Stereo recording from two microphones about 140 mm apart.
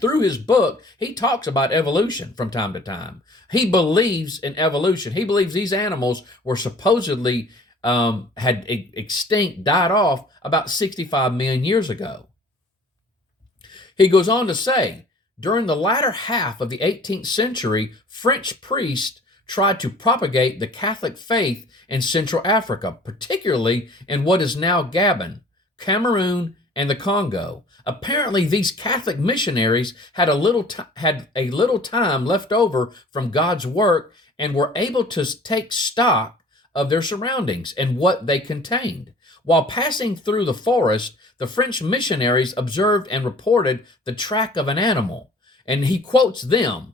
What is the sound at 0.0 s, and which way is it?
Speech, 25° left (ahead or behind).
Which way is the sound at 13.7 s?
35° left (ahead or behind).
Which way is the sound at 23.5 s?
35° left (ahead or behind).